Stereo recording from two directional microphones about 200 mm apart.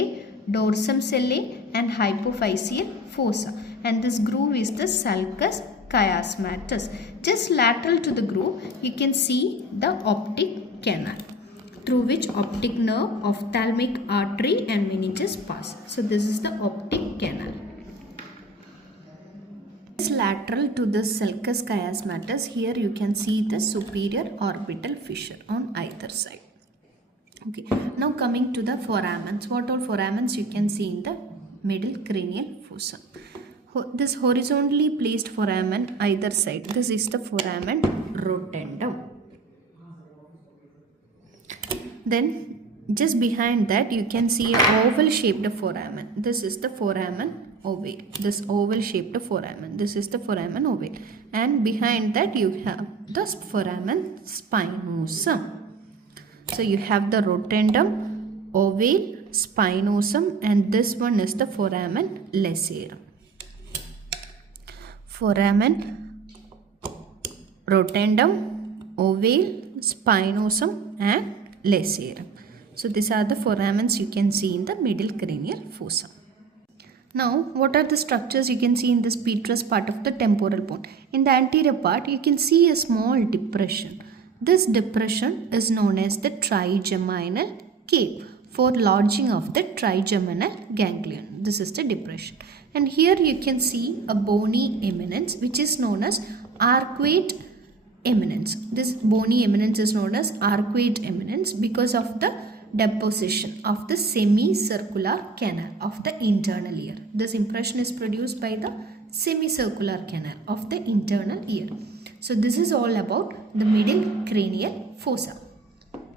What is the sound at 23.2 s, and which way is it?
A woman's voice, 60° right (ahead or behind).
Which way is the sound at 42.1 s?
45° right (ahead or behind).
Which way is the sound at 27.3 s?
55° right (ahead or behind).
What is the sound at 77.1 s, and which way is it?
A woman's voice, 50° right (ahead or behind).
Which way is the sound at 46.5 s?
45° right (ahead or behind).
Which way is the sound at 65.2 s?
55° right (ahead or behind).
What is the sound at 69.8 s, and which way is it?
A woman's voice, 50° right (ahead or behind).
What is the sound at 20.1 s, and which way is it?
A woman's voice, 55° right (ahead or behind).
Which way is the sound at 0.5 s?
55° left (ahead or behind).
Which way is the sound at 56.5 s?
50° right (ahead or behind).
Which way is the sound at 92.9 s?
50° right (ahead or behind).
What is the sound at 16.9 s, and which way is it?
Beatboxing, 60° left (ahead or behind).